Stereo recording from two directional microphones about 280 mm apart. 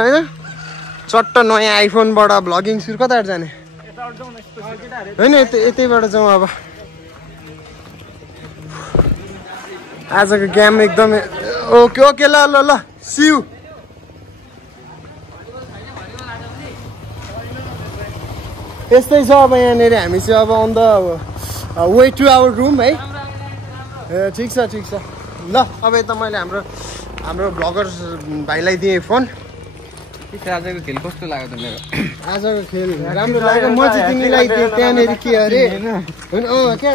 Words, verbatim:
हैन चट्ट नयाँ आइफोनबाट भ्लगिङ सुरु कताबाट जाने हैन यतैबाट जाउँ अब आजको गेम एकदमै ओके ओके ल ल ल सी यू यस्तै छ अब यहाँनिर हामी चाहिँ अब on the way to our room है ए ठिक छ ठिक छ ल अब यता मैले हाम्रो हाम्रो भ्लगर्स भाइलाई दिएँ फोन आजको खेल कस्तो लाग्यो त मेरो आजको खेल राम्रो लाग्यो म चाहिँ तिमीलाई त्यहाँनिर के अरे होइन अँ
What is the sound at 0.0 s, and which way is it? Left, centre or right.
Fowl, centre.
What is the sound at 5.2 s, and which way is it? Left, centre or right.
A man's voice, left.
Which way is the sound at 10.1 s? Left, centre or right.
Centre.